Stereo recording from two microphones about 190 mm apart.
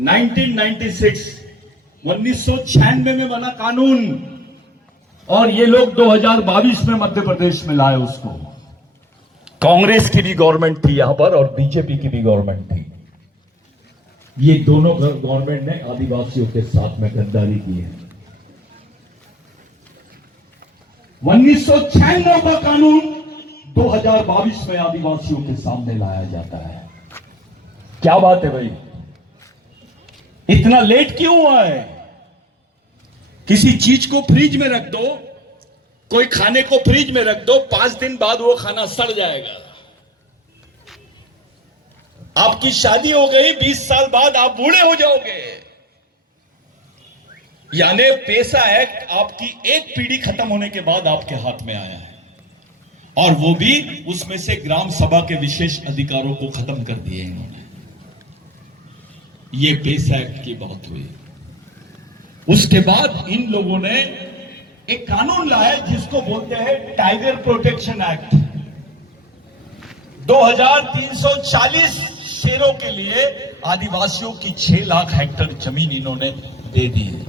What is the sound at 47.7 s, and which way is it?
A man's voice, 55° right (ahead or behind).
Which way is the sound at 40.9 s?
Centre (ahead or behind).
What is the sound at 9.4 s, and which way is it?
Speech, 5° right (ahead or behind).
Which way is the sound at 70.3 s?
35° right (ahead or behind).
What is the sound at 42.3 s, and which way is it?
A man's voice, 20° right (ahead or behind).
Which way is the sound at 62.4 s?
50° right (ahead or behind).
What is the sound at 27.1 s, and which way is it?
Whip, 10° left (ahead or behind).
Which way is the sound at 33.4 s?
55° right (ahead or behind).